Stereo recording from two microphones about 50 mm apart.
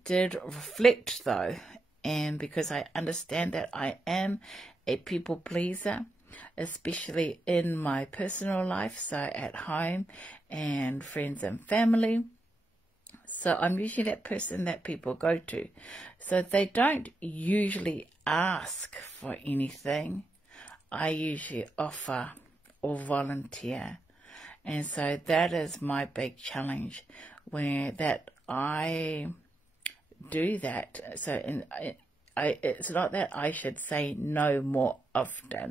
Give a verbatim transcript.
did reflect though, and because I understand that I am a people pleaser, especially in my personal life, so at home and friends and family. So I'm usually that person that people go to. So they don't usually ask for anything. I usually offer or volunteer. And so that is my big challenge, where that I do that. So in, I, it's not that I should say no more often.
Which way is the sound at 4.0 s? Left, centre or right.
Centre.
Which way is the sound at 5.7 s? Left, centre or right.
Left.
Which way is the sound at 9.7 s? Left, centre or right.
Left.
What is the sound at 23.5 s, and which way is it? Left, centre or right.
Speech, centre.